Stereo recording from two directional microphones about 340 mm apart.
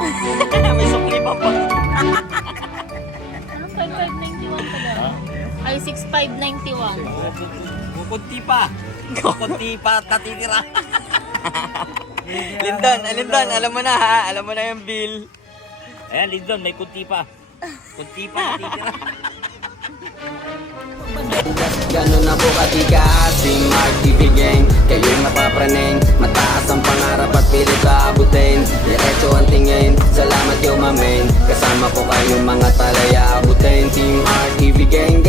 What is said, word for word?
May sukli pa pa. Anong five five ninety-one pala? Ay, six five ninety-one. Kukunti pa. Kukunti pa at natitira. Lindon, Lindon, alam mo na ha. Alam mo na yung bill. Ayan, Lindon, may kunti pa. Kunti pa, natitira. Ganun na po katigas si Mark T V Gang. Kayo'y mapapraneng, mataas ang pangarap at pilit aabutin. Diretso ang tingin, salamat yo mamen. Kasama ko kayong mga talaya abutin. Team R T V Gang.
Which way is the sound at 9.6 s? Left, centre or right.
Centre.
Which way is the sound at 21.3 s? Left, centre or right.
Centre.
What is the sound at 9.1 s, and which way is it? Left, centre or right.
A man's voice, centre.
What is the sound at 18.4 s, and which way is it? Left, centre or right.
Speech, centre.